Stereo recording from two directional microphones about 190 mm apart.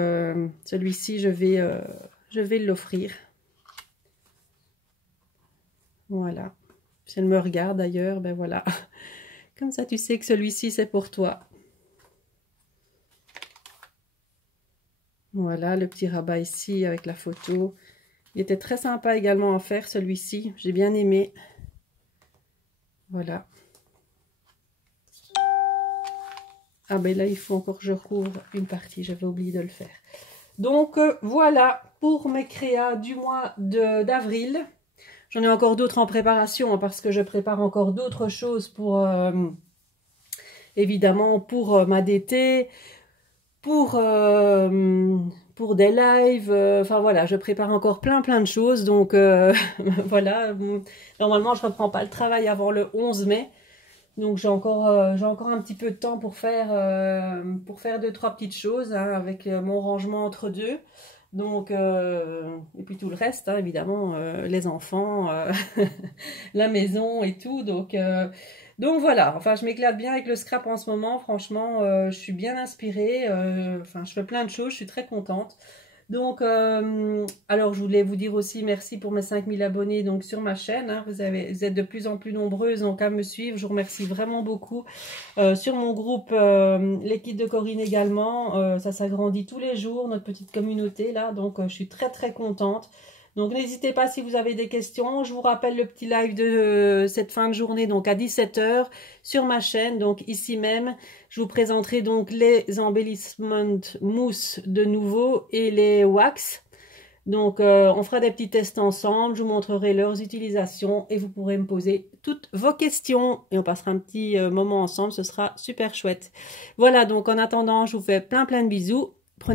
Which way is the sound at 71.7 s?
55° left (ahead or behind).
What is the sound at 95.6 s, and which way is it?
Speech, 45° left (ahead or behind).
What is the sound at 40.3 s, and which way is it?
Speech, 50° left (ahead or behind).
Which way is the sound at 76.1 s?
55° left (ahead or behind).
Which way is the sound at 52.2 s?
50° left (ahead or behind).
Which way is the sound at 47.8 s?
50° left (ahead or behind).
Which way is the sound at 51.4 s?
10° left (ahead or behind).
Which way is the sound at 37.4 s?
20° left (ahead or behind).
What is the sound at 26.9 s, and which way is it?
Speech, 50° left (ahead or behind).